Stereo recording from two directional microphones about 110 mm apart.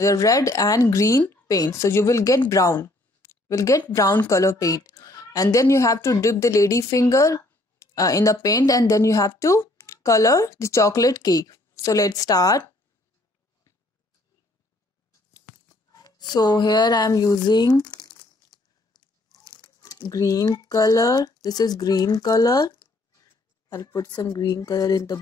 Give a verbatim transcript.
the red and green paint. So you will get brown. Will get brown color paint. And then you have to dip the lady finger uh, in the paint, and then you have to color the chocolate cake. So let's start. So here I am using green color. This is green color. I'll put some green color in the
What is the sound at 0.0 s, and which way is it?
A woman's voice, 30° left (ahead or behind).